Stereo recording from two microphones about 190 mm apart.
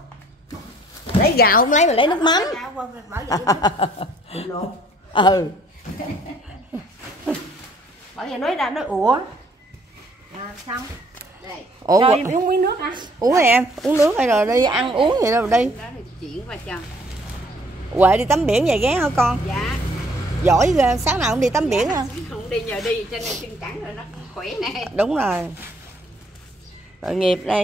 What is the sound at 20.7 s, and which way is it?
A woman's voice, centre (ahead or behind).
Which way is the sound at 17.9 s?
10° right (ahead or behind).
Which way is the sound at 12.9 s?
20° right (ahead or behind).